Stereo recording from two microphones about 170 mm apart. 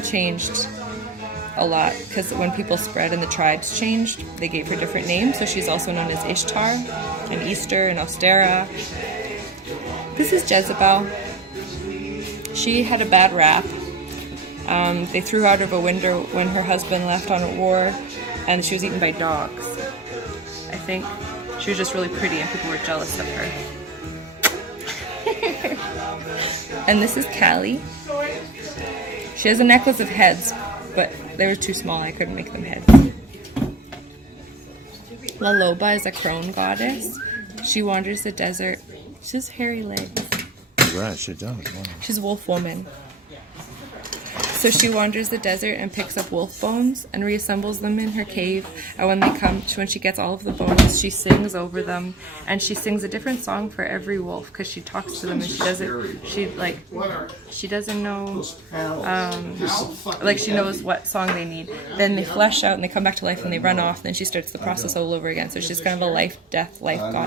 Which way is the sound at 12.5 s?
40° right (ahead or behind).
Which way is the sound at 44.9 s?
55° right (ahead or behind).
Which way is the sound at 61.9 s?
20° right (ahead or behind).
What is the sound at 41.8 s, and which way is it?
Speech, 55° right (ahead or behind).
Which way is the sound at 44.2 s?
55° right (ahead or behind).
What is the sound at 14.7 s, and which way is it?
Speech, 40° right (ahead or behind).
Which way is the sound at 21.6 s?
5° right (ahead or behind).